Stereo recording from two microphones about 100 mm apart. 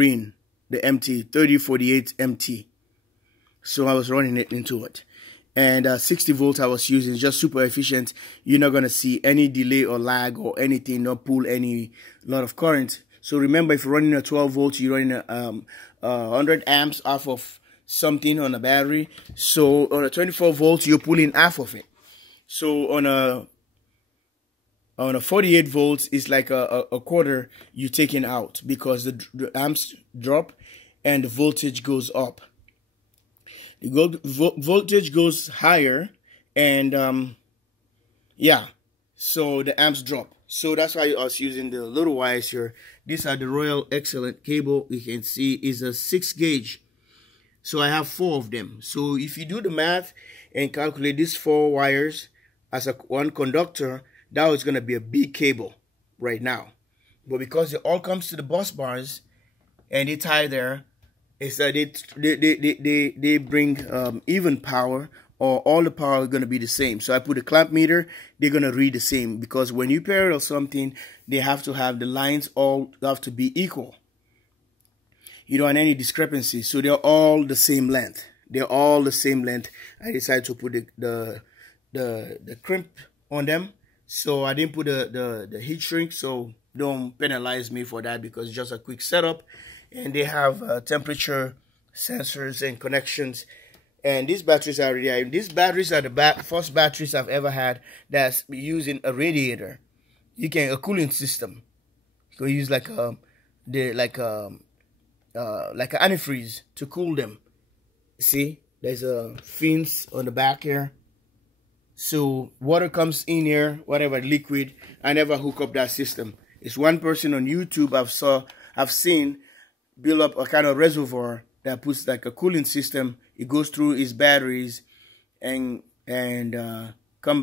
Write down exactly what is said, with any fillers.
green, the M T, thirty forty-eight M T. So I was running it into it. And uh, sixty volts I was using, just super efficient. You're not going to see any delay or lag or anything, not pull any lot of current. So remember, if you're running a twelve volts, you're running a um, uh, one hundred amps off of something on a battery. So on a twenty-four volts, you're pulling half of it. So on a on a forty-eight volts, it's like a, a, a quarter you're taking out, because the, the amps drop and the voltage goes up. The vo voltage goes higher, and um, yeah, so the amps drop. So that's why I was using the little wires here. These are the Royal Excellent cable. You can see is a six gauge. So I have four of them. So if you do the math and calculate these four wires as a one conductor, that was going to be a big cable right now. But because it all comes to the bus bars and they tie there, it's that they, they, they, they, they bring um, even power, or all the power is going to be the same. So I put a clamp meter, they're going to read the same, because when you parallel something, they have to have the lines all have to be equal. You don't want any discrepancy. So they're all the same length. They're all the same length. I decided to put the the the, the crimp on them. So I didn't put the, the, the heat shrink, so don't penalize me for that, because it's just a quick setup. And they have uh, temperature sensors and connections. And these batteries are really, these batteries are the ba first batteries I've ever had that's using a radiator. You can, a cooling system. You can use like a, the, like a, uh, like an antifreeze to cool them. See, there's a fins on the back here. So water comes in here, whatever liquid. I never hook up that system. It's one person on YouTube I've saw, I've seen build up a kind of reservoir that puts like a cooling system. It goes through his batteries and and uh,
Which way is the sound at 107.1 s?
15° right (ahead or behind).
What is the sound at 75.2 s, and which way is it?
Speech, 45° left (ahead or behind).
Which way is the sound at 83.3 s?
25° left (ahead or behind).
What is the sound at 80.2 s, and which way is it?
Speech, 35° left (ahead or behind).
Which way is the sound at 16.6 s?
60° left (ahead or behind).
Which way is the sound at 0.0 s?
45° left (ahead or behind).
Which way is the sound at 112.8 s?
15° right (ahead or behind).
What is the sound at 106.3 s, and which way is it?
Speech, 5° right (ahead or behind).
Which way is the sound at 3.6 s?
40° left (ahead or behind).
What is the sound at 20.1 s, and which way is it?
Speech, 65° left (ahead or behind).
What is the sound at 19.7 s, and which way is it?
Speech, 40° left (ahead or behind).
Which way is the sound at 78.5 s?
25° left (ahead or behind).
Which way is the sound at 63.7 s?
20° left (ahead or behind).